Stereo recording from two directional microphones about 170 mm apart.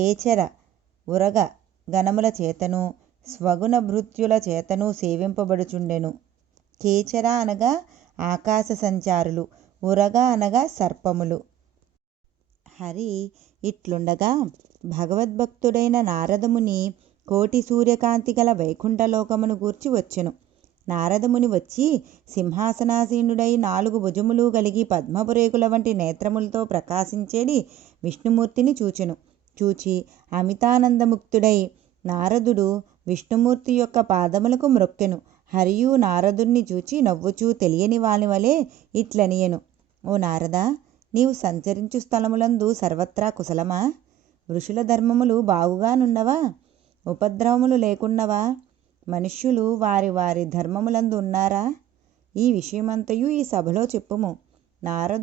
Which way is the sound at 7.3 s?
45° right (ahead or behind).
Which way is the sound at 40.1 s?
45° right (ahead or behind).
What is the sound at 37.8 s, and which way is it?
A woman's voice, 55° right (ahead or behind).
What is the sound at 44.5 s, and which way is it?
A woman's voice, 40° right (ahead or behind).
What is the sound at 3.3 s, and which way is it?
Speech, 40° right (ahead or behind).